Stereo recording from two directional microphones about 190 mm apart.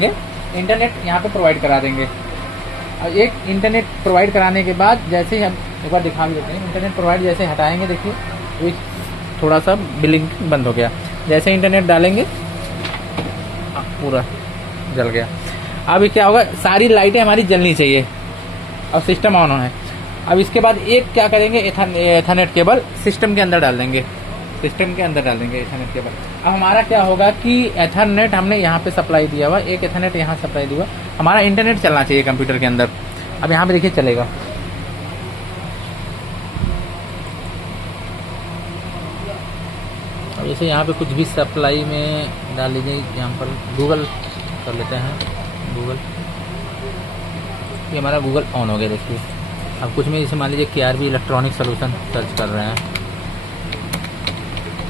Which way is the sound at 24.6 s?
45° left (ahead or behind).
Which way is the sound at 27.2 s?
30° left (ahead or behind).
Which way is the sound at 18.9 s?
30° left (ahead or behind).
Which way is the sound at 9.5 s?
25° left (ahead or behind).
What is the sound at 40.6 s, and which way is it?
Speech, 30° left (ahead or behind).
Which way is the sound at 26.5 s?
60° left (ahead or behind).